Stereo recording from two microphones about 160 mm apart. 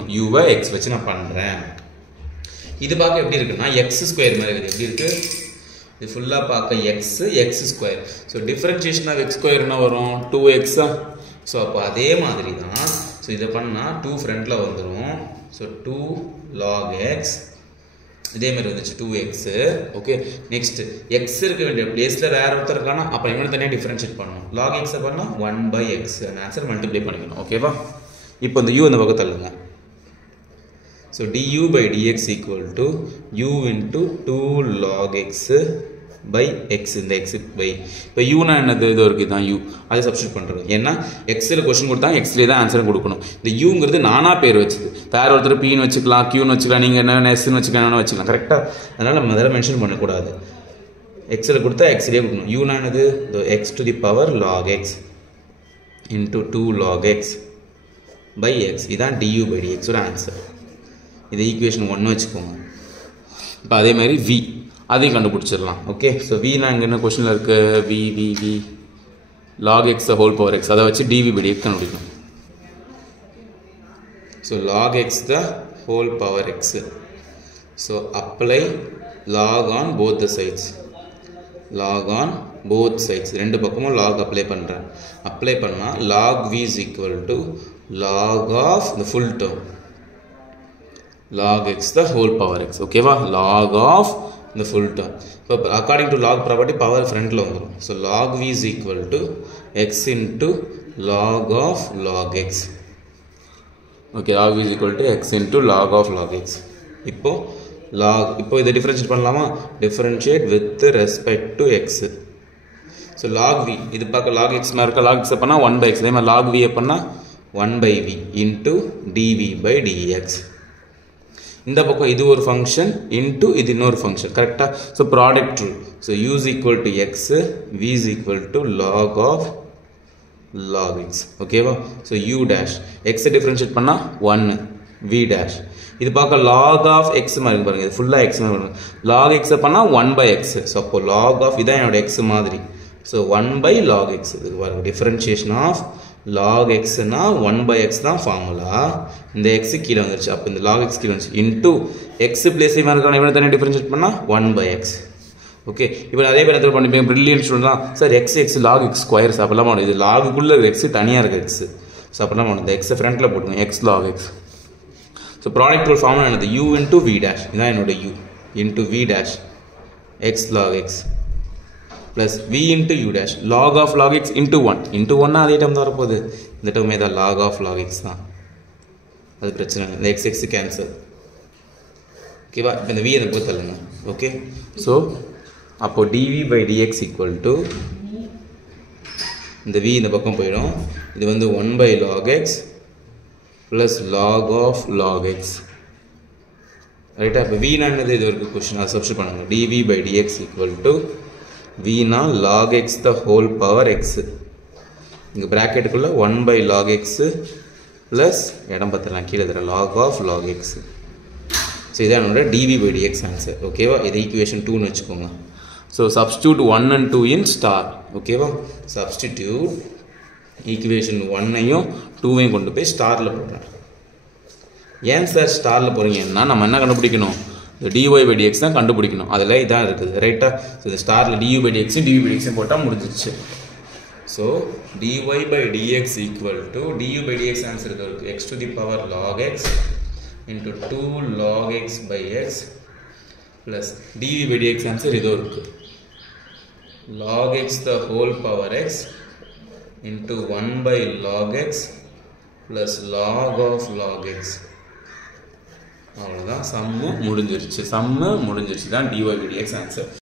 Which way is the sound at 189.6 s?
40° right (ahead or behind).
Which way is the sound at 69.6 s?
35° right (ahead or behind).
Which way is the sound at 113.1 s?
50° right (ahead or behind).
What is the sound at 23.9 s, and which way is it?
Mantra, 50° right (ahead or behind).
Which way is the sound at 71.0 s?
35° right (ahead or behind).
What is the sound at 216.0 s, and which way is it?
A man's voice, 30° right (ahead or behind).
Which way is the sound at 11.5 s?
55° right (ahead or behind).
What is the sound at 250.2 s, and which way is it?
A man's voice, 55° right (ahead or behind).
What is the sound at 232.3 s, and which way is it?
Speech, 20° right (ahead or behind).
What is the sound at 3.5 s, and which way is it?
A man's voice, 45° right (ahead or behind).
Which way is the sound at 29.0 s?
40° right (ahead or behind).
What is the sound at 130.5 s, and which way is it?
A man's voice, 40° right (ahead or behind).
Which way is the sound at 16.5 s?
45° right (ahead or behind).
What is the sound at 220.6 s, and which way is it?
A man's voice, 50° right (ahead or behind).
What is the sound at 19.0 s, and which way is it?
A man's voice, 50° right (ahead or behind).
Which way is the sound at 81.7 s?
50° right (ahead or behind).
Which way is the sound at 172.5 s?
45° right (ahead or behind).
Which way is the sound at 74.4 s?
50° right (ahead or behind).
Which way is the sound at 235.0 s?
60° right (ahead or behind).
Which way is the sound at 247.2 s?
55° right (ahead or behind).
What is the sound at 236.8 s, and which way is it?
A man's voice, 65° right (ahead or behind).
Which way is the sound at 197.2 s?
45° right (ahead or behind).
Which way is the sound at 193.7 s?
45° right (ahead or behind).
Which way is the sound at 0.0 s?
30° right (ahead or behind).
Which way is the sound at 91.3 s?
45° right (ahead or behind).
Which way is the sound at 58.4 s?
35° right (ahead or behind).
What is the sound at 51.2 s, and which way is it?
A man's voice, 40° right (ahead or behind).